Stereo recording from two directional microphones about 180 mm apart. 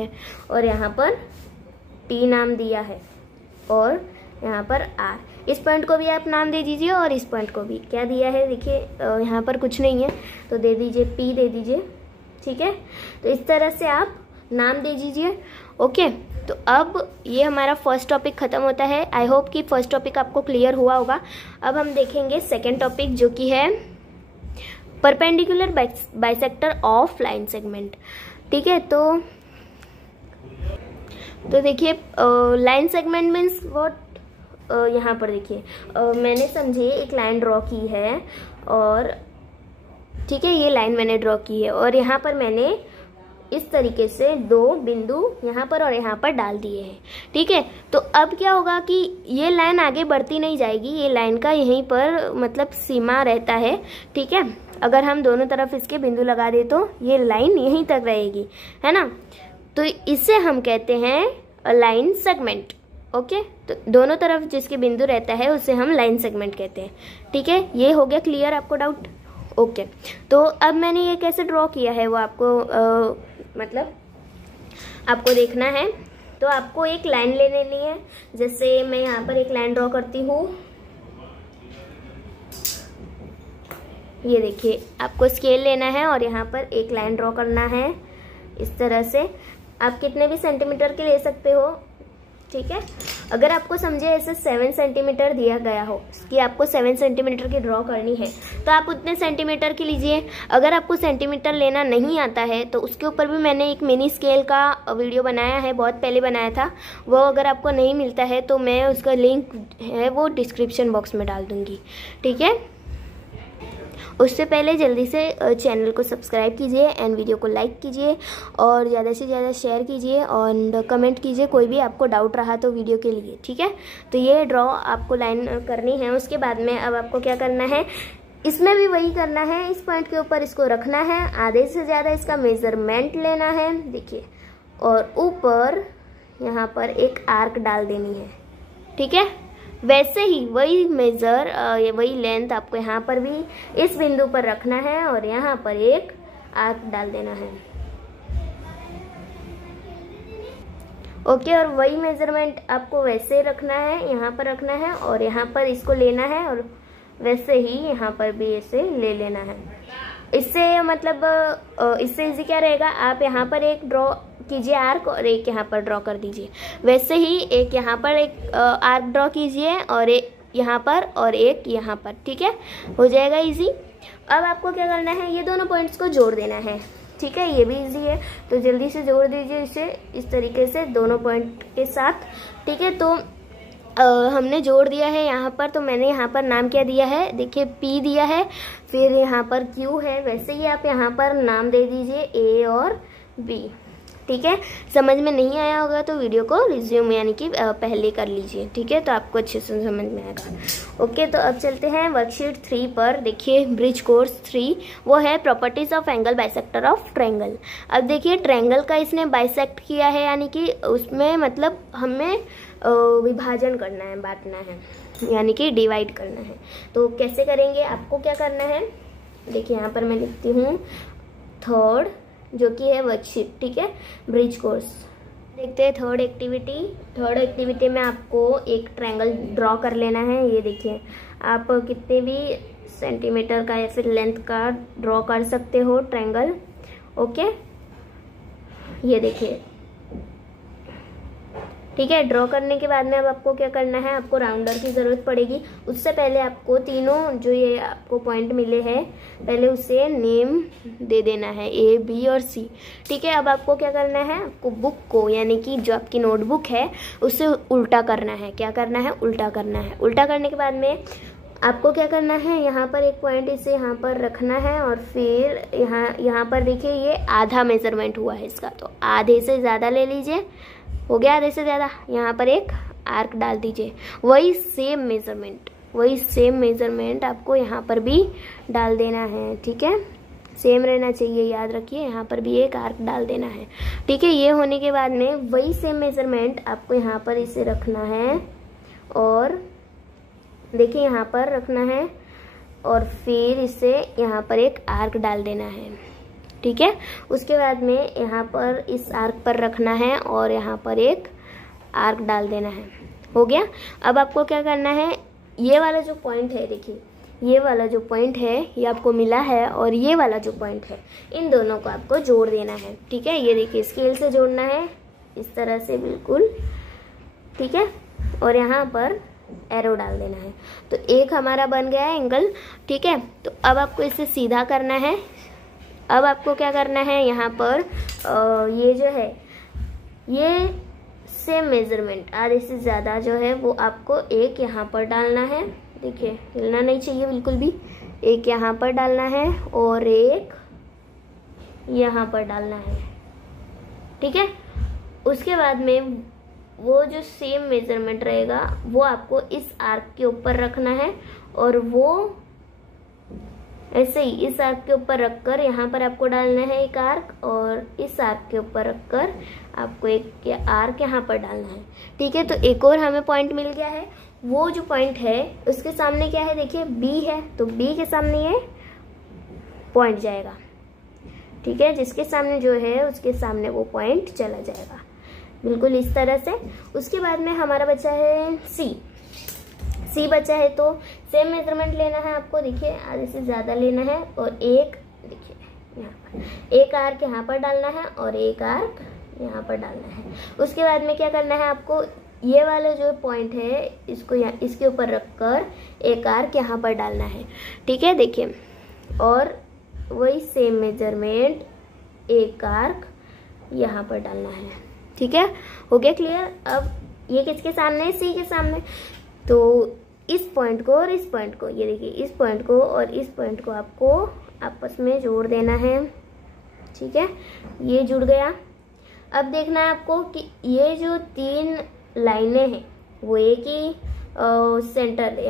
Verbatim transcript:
और यहाँ पर टी नाम दिया है और यहाँ पर आर। इस पॉइंट को भी आप नाम दे दीजिए और इस पॉइंट को भी क्या दिया है, देखिए यहाँ पर कुछ नहीं है तो दे दीजिए पी दे दीजिए, ठीक है। तो इस तरह से आप नाम दे दीजिए, ओके। तो अब ये हमारा फर्स्ट टॉपिक ख़त्म होता है। आई होप कि फर्स्ट टॉपिक आपको क्लियर हुआ होगा। अब हम देखेंगे सेकेंड टॉपिक जो कि है perpendicular bisector of line segment, ठीक है। तो तो देखिए लाइन सेगमेंट मीन्स व्हाट, यहाँ पर देखिए मैंने समझे एक लाइन ड्रॉ की है और ठीक है ये लाइन मैंने ड्रॉ की है और यहाँ पर मैंने इस तरीके से दो बिंदु यहाँ पर और यहाँ पर डाल दिए हैं, ठीक है। तो अब क्या होगा कि ये लाइन आगे बढ़ती नहीं जाएगी, ये लाइन का यहीं पर मतलब सीमा रहता है, ठीक है। अगर हम दोनों तरफ इसके बिंदु लगा दे तो ये लाइन यहीं तक रहेगी, है ना। तो इसे हम कहते हैं लाइन सेगमेंट, ओके। तो दोनों तरफ जिसके बिंदु रहता है उसे हम लाइन सेगमेंट कहते हैं, ठीक है। ये हो गया क्लियर आपको डाउट, ओके। तो अब मैंने ये कैसे ड्रॉ किया है वो आपको आ, मतलब आपको देखना है। तो आपको एक लाइन ले लेनी है, जैसे मैं यहाँ पर एक लाइन ड्रॉ करती हूँ, ये देखिए आपको स्केल लेना है और यहाँ पर एक लाइन ड्रॉ करना है इस तरह से। आप कितने भी सेंटीमीटर के ले सकते हो, ठीक है। अगर आपको समझे ऐसे सेवन सेंटीमीटर दिया गया हो कि आपको सेवन सेंटीमीटर की ड्रॉ करनी है तो आप उतने सेंटीमीटर की लीजिए। अगर आपको सेंटीमीटर लेना नहीं आता है तो उसके ऊपर भी मैंने एक मिनी स्केल का वीडियो बनाया है, बहुत पहले बनाया था। वो अगर आपको नहीं मिलता है तो मैं उसका लिंक है वो डिस्क्रिप्शन बॉक्स में डाल दूँगी, ठीक है। उससे पहले जल्दी से चैनल को सब्सक्राइब कीजिए एंड वीडियो को लाइक कीजिए और ज़्यादा से ज़्यादा शेयर कीजिए और कमेंट कीजिए कोई भी आपको डाउट रहा तो वीडियो के लिए, ठीक है। तो ये ड्रॉ आपको लाइन करनी है। उसके बाद में अब आपको क्या करना है, इसमें भी वही करना है, इस पॉइंट के ऊपर इसको रखना है, आधे से ज़्यादा इसका मेजरमेंट लेना है, देखिए, और ऊपर यहाँ पर एक आर्क डाल देनी है, ठीक है। वैसे ही वही मेजर वही लेंथ आपको यहाँ पर भी इस बिंदु पर रखना है और यहाँ पर एक आर्क डाल देना है, ओके। और वही मेजरमेंट आपको वैसे रखना है, यहाँ पर रखना है और यहाँ पर इसको लेना है और वैसे ही यहाँ पर भी ऐसे ले लेना है। इससे मतलब इससे इजी क्या रहेगा, आप यहाँ पर एक ड्रॉ कीजिए आर्क और एक यहाँ पर ड्रॉ कर दीजिए, वैसे ही एक यहाँ पर एक आर्क ड्रॉ कीजिए और एक यहाँ पर और एक यहाँ पर, ठीक है, हो जाएगा इजी। अब आपको क्या करना है, ये दोनों पॉइंट्स को जोड़ देना है, ठीक है। ये भी इजी है तो जल्दी से जोड़ दीजिए इसे इस तरीके से दोनों पॉइंट के साथ, ठीक है। तो आ, हमने जोड़ दिया है यहाँ पर। तो मैंने यहाँ पर नाम क्या दिया है, देखिए P दिया है, फिर यहाँ पर Q है, वैसे ही आप यहाँ पर नाम दे दीजिए A और B, ठीक है। समझ में नहीं आया होगा तो वीडियो को रिज्यूम यानी कि पहले कर लीजिए, ठीक है, तो आपको अच्छे से समझ में आएगा, ओके। तो अब चलते हैं वर्कशीट थ्री पर। देखिए ब्रिज कोर्स थ्री वो है properties of angle bisector of triangle. अब देखिए ट्रायंगल का इसने बाइसेक्ट किया है, यानी कि उसमें मतलब हमें विभाजन करना है, बांटना है, यानी कि डिवाइड करना है। तो कैसे करेंगे, आपको क्या करना है, देखिए यहाँ पर मैं लिखती हूँ थर्ड जो कि है वर्कशीट, ठीक है, ब्रिज कोर्स। देखते हैं थर्ड एक्टिविटी। थर्ड एक्टिविटी में आपको एक ट्रायंगल ड्रॉ कर लेना है। ये देखिए, आप कितने भी सेंटीमीटर का या फिर लेंथ का ड्रॉ कर सकते हो ट्रायंगल। ओके, ये देखिए, ठीक है। ड्रॉ करने के बाद में अब आपको क्या करना है, आपको राउंडर की ज़रूरत पड़ेगी। उससे पहले आपको तीनों जो ये आपको पॉइंट मिले हैं, पहले उसे नेम दे देना है, ए, बी और सी, ठीक है। अब आपको क्या करना है, आपको बुक को यानी कि जो आपकी नोटबुक है उसे उल्टा करना है। क्या करना है, उल्टा करना है। उल्टा करने के बाद में आपको क्या करना है, यहाँ पर एक पॉइंट इसे यहाँ पर रखना है और फिर यहाँ यहाँ पर देखिए ये आधा मेजरमेंट हुआ है इसका, तो आधे से ज़्यादा ले लीजिए। हो गया आधे से ज़्यादा, यहाँ पर एक आर्क डाल दीजिए। वही सेम मेजरमेंट वही सेम मेजरमेंट आपको यहाँ पर भी डाल देना है, ठीक है। सेम रहना चाहिए, याद रखिए। यहाँ पर भी एक आर्क डाल देना है, ठीक है। ये होने के बाद में वही सेम मेजरमेंट आपको यहाँ पर इसे रखना है और देखिए यहाँ पर रखना है और फिर इसे यहाँ पर एक आर्क डाल देना है, ठीक है। उसके बाद में यहाँ पर इस आर्क पर रखना है और यहाँ पर एक आर्क डाल देना है। हो गया। अब आपको क्या करना है, ये वाला जो पॉइंट है, देखिए ये वाला जो पॉइंट है ये आपको मिला है और ये वाला जो पॉइंट है, इन दोनों को आपको जोड़ देना है, ठीक है। ये देखिए स्केल से जोड़ना है इस तरह से, बिल्कुल, ठीक है। और यहाँ पर एरो डाल देना है, तो एक हमारा बन गया है एंगल, ठीक है। तो अब आपको इसे सीधा करना है। अब आपको क्या करना है, यहाँ पर आ, ये जो है ये सेम मेजरमेंट आधे से ज़्यादा जो है वो आपको एक यहाँ पर डालना है। देखिए हिलना नहीं चाहिए बिल्कुल भी। एक यहाँ पर डालना है और एक यहाँ पर डालना है, ठीक है। उसके बाद में वो जो सेम मेजरमेंट रहेगा वो आपको इस आर्क के ऊपर रखना है और वो ऐसे ही इस आर्क के ऊपर रखकर यहाँ पर आपको डालना है एक आर्क और इस आर्क के ऊपर रखकर आपको एक आर्क यहाँ पर डालना है, ठीक है। तो एक और हमें पॉइंट मिल गया है। वो जो पॉइंट है उसके सामने क्या है, देखिए बी है, तो बी के सामने ये पॉइंट जाएगा, ठीक है। जिसके सामने जो है उसके सामने वो पॉइंट चला जाएगा, बिल्कुल इस तरह से। उसके बाद में हमारा बचा है सी। सी बचा है तो सेम मेजरमेंट लेना है आपको, देखिए आधे से ज़्यादा लेना है और एक देखिए यहाँ पर एक आर्क यहाँ पर डालना है और एक आर्क यहाँ पर डालना है। उसके बाद में क्या करना है आपको, ये वाला जो पॉइंट है इसको यहाँ इसके ऊपर रखकर एक आर्क यहाँ पर डालना है, ठीक है। देखिए और वही सेम मेजरमेंट एक आर्क यहाँ पर डालना है, ठीक है। हो गया क्लियर। अब ये किसके सामने है, सी के सामने। तो इस पॉइंट को और इस पॉइंट को, ये देखिए इस पॉइंट को और इस पॉइंट को आपको आपस में जोड़ देना है, ठीक है। ये जुड़ गया। अब देखना है आपको कि ये जो तीन लाइनें हैं वो एक ही सेंटर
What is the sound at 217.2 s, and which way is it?
A woman's voice, 10° left (ahead or behind).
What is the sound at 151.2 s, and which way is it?
A woman's voice, 5° left (ahead or behind).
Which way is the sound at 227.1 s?
20° left (ahead or behind).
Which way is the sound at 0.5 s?
20° left (ahead or behind).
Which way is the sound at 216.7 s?
25° left (ahead or behind).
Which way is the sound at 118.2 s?
20° right (ahead or behind).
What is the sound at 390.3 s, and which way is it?
A woman's voice, 20° left (ahead or behind).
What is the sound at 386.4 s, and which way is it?
A woman's voice, 15° left (ahead or behind).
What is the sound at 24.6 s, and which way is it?
A woman's voice, 5° left (ahead or behind).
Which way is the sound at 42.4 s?
20° left (ahead or behind).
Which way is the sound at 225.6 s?
5° right (ahead or behind).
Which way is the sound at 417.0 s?
20° left (ahead or behind).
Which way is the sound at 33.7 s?
15° left (ahead or behind).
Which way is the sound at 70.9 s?
10° left (ahead or behind).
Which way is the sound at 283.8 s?
Centre (ahead or behind).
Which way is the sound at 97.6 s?
25° left (ahead or behind).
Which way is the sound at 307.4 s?
25° left (ahead or behind).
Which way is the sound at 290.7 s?
10° left (ahead or behind).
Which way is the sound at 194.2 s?
10° left (ahead or behind).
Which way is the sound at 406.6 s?
20° left (ahead or behind).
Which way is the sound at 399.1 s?
15° left (ahead or behind).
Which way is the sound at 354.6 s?
30° left (ahead or behind).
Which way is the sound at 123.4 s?
5° right (ahead or behind).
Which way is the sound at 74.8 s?
5° left (ahead or behind).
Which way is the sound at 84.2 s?
15° left (ahead or behind).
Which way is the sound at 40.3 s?
15° left (ahead or behind).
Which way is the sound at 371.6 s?
15° left (ahead or behind).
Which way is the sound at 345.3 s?
25° left (ahead or behind).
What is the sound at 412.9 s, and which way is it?
Speech, 15° left (ahead or behind).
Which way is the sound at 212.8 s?
10° left (ahead or behind).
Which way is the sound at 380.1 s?
15° left (ahead or behind).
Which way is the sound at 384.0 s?
20° left (ahead or behind).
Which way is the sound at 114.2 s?
5° right (ahead or behind).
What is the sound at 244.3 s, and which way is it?
Speech, 25° left (ahead or behind).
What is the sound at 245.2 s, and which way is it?
A woman's voice, 10° left (ahead or behind).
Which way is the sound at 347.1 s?
30° left (ahead or behind).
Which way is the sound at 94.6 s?
15° left (ahead or behind).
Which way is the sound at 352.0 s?
60° left (ahead or behind).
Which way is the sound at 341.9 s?
30° left (ahead or behind).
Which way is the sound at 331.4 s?
15° left (ahead or behind).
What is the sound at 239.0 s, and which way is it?
A woman's voice, 10° left (ahead or behind).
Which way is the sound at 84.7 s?
Centre (ahead or behind).